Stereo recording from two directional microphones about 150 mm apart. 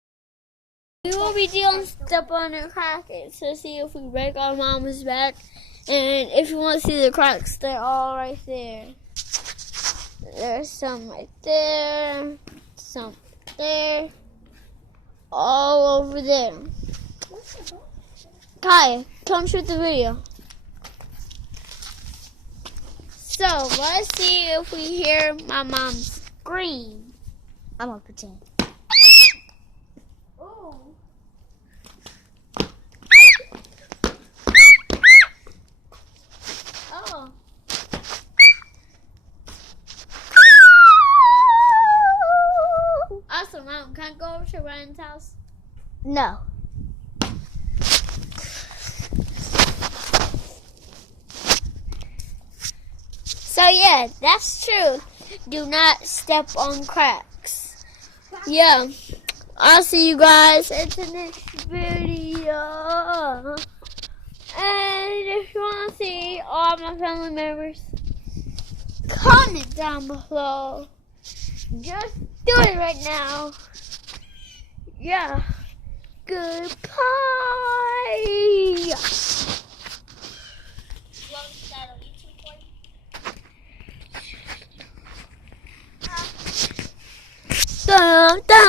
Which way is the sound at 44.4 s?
Centre (ahead or behind).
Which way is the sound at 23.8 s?
25° left (ahead or behind).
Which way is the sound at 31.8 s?
40° right (ahead or behind).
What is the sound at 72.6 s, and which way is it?
A child's voice, 25° right (ahead or behind).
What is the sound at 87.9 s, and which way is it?
Speech, 20° left (ahead or behind).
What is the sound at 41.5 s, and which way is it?
Humming, 10° left (ahead or behind).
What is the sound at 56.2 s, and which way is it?
Child singing, 20° left (ahead or behind).